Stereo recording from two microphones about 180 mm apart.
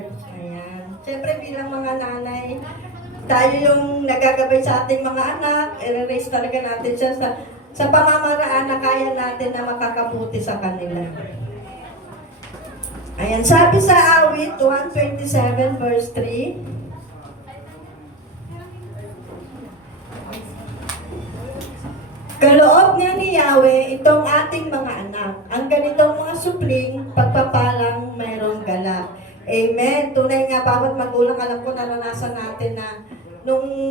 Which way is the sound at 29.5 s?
40° left (ahead or behind).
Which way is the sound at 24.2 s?
45° left (ahead or behind).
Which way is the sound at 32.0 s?
45° left (ahead or behind).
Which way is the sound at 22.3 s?
45° left (ahead or behind).